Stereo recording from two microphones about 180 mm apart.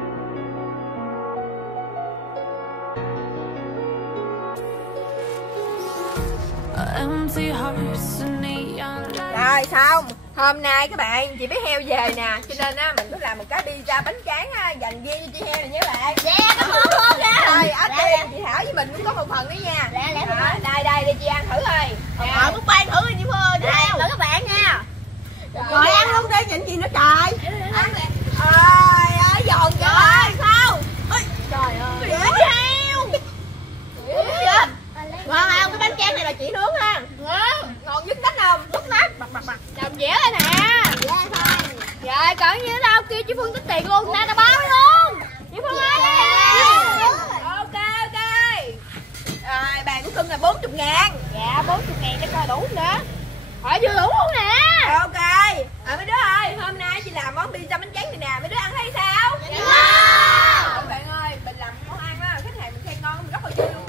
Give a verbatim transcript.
Rồi xong, hôm nay các bạn chị biết heo về nè, cho nên á mình có làm một cái pizza bánh tráng dành riêng cho chị heo này nhé bạn. Dạ, cảm ơn luôn nha. Rồi, ớt tiên chị Thảo với mình cũng có một phần nữa nha. Lẹ lẹ đó, đây đây để chị ăn thử thôi. Rồi muốn bay thử đi chị Phương, chị heo. Thử các bạn nha. Rồi ăn luôn đi, nhìn gì nữa trời. Ăn nè. Ơi ơi giòn trời ơi, sao? Trời ơi. Chị heo. Chưa? Ngon không? Cái bánh tráng này là chị nướng ha. Ngon. Ngon nhất nách không? Lúc nách. Bật bật bật. Làm dẻo đây nè. Dạ thôi. Rồi còn như đâu kia chị Phương tính tiền luôn nè, tao báo luôn. Chị Phương ơi. Ok ok. Rồi bàn của cưng là bốn mươi ngàn. Dạ bốn mươi ngàn cho coi đủ nữa. Hỏi vừa đủ luôn nè. Ok. À mấy đứa ơi, hôm nay chị làm món pizza bánh tráng này nè, mấy đứa ăn thấy sao? Dạ. Các bạn ơi, mình làm món ăn á, khách hàng mình khen ngon mình rất là vui luôn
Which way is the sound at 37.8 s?
20° left (ahead or behind).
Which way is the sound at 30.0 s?
5° right (ahead or behind).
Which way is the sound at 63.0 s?
10° left (ahead or behind).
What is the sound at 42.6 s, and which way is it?
A woman's voice, centre (ahead or behind).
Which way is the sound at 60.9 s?
10° left (ahead or behind).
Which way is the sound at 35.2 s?
5° left (ahead or behind).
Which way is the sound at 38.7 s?
10° right (ahead or behind).